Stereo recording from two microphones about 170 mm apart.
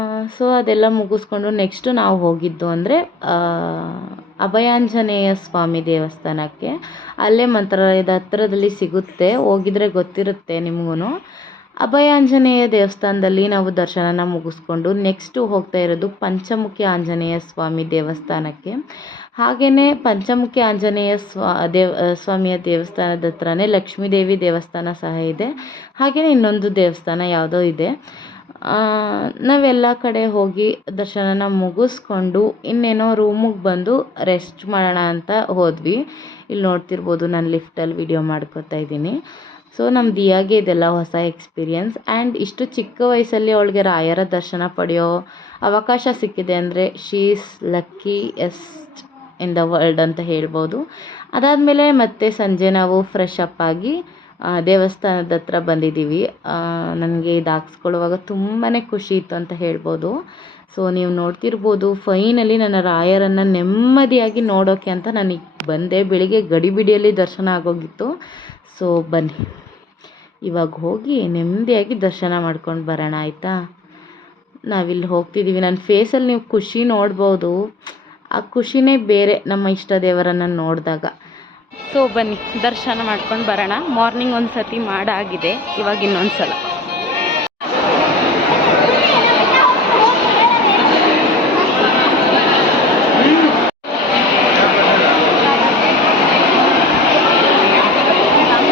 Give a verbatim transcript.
So ಅದೆಲ್ಲ ಮುಗಿಸ್ಕೊಂಡು next ನಾವು ಹೋಗಿದ್ದು ಅಂದರೆ ಅಭಯಾಂಜನೇಯ ಸ್ವಾಮಿ ದೇವಸ್ಥಾನಕ್ಕೆ. ಅಲ್ಲೇ ಮಂತ್ರಾಲಯದ ಹತ್ತಿರದಲ್ಲಿ ಸಿಗುತ್ತೆ, ಹೋಗಿದ್ರೆ ಗೊತ್ತಿರುತ್ತೆ ನಿಮಗೂ. ಅಭಯಾಂಜನೇಯ ದೇವಸ್ಥಾನದಲ್ಲಿ ನಾವು ದರ್ಶನನ ಮುಗಿಸ್ಕೊಂಡು ನೆಕ್ಸ್ಟು ಹೋಗ್ತಾ ಇರೋದು ಪಂಚಮುಖಿ ಆಂಜನೇಯ ಸ್ವಾಮಿ ದೇವಸ್ಥಾನಕ್ಕೆ. ಹಾಗೆಯೇ ಪಂಚಮುಖಿ ಆಂಜನೇಯ ಸ್ವಾ ದೇವ ಸ್ವಾಮಿಯ ದೇವಸ್ಥಾನದ ಹತ್ರನೇ ಲಕ್ಷ್ಮೀದೇವಿ ದೇವಸ್ಥಾನ ಸಹ ಇದೆ. ಹಾಗೆಯೇ ಇನ್ನೊಂದು ದೇವಸ್ಥಾನ ಯಾವುದೋ ಇದೆ. ನಾವೆಲ್ಲ ಕಡೆ ಹೋಗಿ ದರ್ಶನನ ಮುಗಿಸ್ಕೊಂಡು ಇನ್ನೇನೋ ರೂಮಿಗೆ ಬಂದು ರೆಸ್ಟ್ ಮಾಡೋಣ ಅಂತ ಹೋದ್ವಿ. ಇಲ್ಲಿ ನೋಡ್ತಿರ್ಬೋದು, ನಾನು ಲಿಫ್ಟಲ್ಲಿ ವಿಡಿಯೋ ಮಾಡ್ಕೊತಾ ಇದ್ದೀನಿ. ಸೊ ನಮ್ಮ ದಿಯಾಗೆ ಇದೆಲ್ಲ ಹೊಸ ಎಕ್ಸ್ಪೀರಿಯನ್ಸ್. ಆ್ಯಂಡ್ ಇಷ್ಟು ಚಿಕ್ಕ ವಯಸ್ಸಲ್ಲಿ ಅವಳಿಗೆ ರಾಯರ ದರ್ಶನ ಪಡೆಯೋ ಅವಕಾಶ ಸಿಕ್ಕಿದೆ ಅಂದರೆ she is luckiest in the world ಅಂತ ಹೇಳ್ಬೋದು. ಅದಾದಮೇಲೆ ಮತ್ತೆ ಸಂಜೆ ನಾವು ಫ್ರೆಶ್ ಅಪ್ ಆಗಿ ದೇವಸ್ಥಾನದ ಹತ್ರ ಬಂದಿದ್ದೀವಿ. ನನಗೆ ಇದು ಹಾಕ್ಸ್ಕೊಳ್ಳುವಾಗ ತುಂಬಾ ಖುಷಿ ಇತ್ತು ಅಂತ ಹೇಳ್ಬೋದು. ಸೊ ನೀವು ನೋಡ್ತಿರ್ಬೋದು, ಫೈನಲಿ ನನ್ನ ರಾಯರನ್ನು ನೆಮ್ಮದಿಯಾಗಿ ನೋಡೋಕ್ಕೆ ಅಂತ ನನಗೆ ಬಂದೆ. ಬೆಳಿಗ್ಗೆ ಗಡಿಬಿಡಿಯಲ್ಲಿ ದರ್ಶನ ಆಗೋಗಿತ್ತು. ಸೊ ಬನ್ನಿ ಇವಾಗ ಹೋಗಿ ನೆಮ್ಮದಿಯಾಗಿ ದರ್ಶನ ಮಾಡ್ಕೊಂಡು ಬರೋಣ, ಆಯಿತಾ? ನಾವಿಲ್ಲಿ ಹೋಗ್ತಿದ್ದೀವಿ. ನನ್ನ ಫೇಸಲ್ಲಿ ನೀವು ಖುಷಿ ನೋಡ್ಬೋದು. ಆ ಖುಷಿನೇ ಬೇರೆ ನಮ್ಮ ಇಷ್ಟ ದೇವರನ್ನು ನೋಡಿದಾಗ. ಸೊ ಬನ್ನಿ ದರ್ಶನ ಮಾಡ್ಕೊಂಡು ಬರೋಣ. ಮಾರ್ನಿಂಗ್ ಒಂದು ಸತಿ ಮಾಡಾಗಿದೆ, ಇವಾಗ ಇನ್ನೊಂದು ಸಲ.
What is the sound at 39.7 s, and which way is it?
Speech, 25° left (ahead or behind).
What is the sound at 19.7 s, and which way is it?
Speech, 25° left (ahead or behind).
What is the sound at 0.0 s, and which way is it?
A woman's voice, 25° left (ahead or behind).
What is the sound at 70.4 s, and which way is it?
Speech, 25° left (ahead or behind).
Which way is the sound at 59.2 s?
20° left (ahead or behind).